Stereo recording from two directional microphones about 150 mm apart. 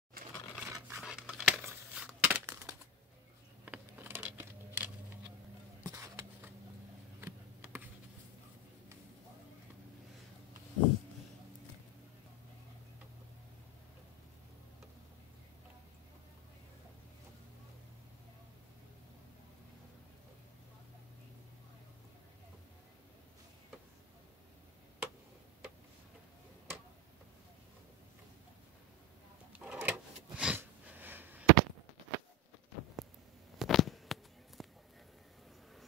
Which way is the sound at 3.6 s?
10° right (ahead or behind).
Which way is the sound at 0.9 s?
5° right (ahead or behind).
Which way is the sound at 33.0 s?
Centre (ahead or behind).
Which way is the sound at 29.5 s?
10° right (ahead or behind).